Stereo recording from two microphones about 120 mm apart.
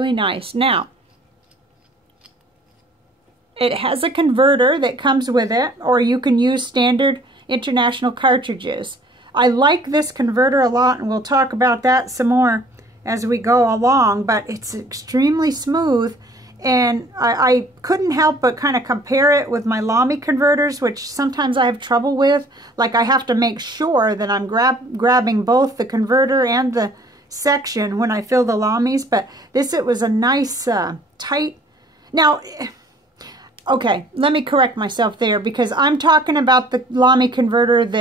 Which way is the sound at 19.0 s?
30° right (ahead or behind).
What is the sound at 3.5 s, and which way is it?
A woman's voice, 50° right (ahead or behind).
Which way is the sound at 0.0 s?
45° right (ahead or behind).